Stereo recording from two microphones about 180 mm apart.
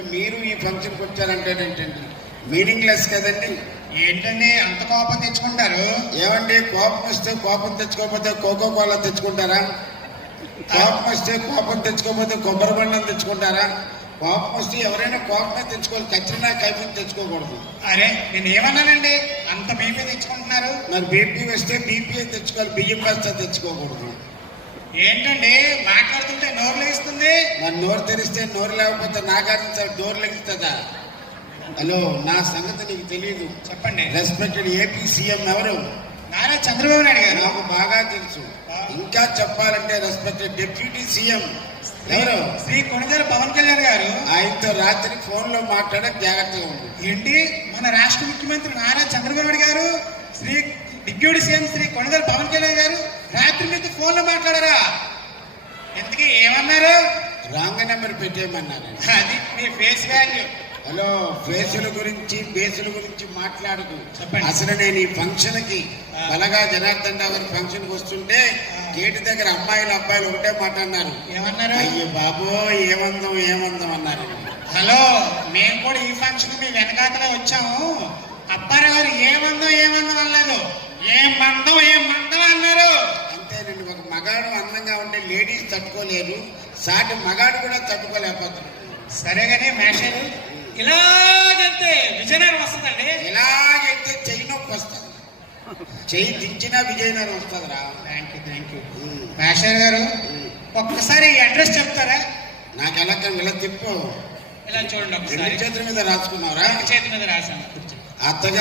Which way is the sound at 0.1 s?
55° left (ahead or behind).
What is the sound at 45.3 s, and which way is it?
A man's voice, 55° left (ahead or behind).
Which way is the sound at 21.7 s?
55° left (ahead or behind).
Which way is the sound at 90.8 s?
55° left (ahead or behind).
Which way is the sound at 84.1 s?
55° left (ahead or behind).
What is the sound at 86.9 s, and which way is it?
A man's voice, 55° left (ahead or behind).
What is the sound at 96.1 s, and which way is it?
A man's voice, 55° left (ahead or behind).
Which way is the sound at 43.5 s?
55° left (ahead or behind).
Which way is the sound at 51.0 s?
60° left (ahead or behind).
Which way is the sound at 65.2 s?
60° left (ahead or behind).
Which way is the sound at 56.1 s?
60° left (ahead or behind).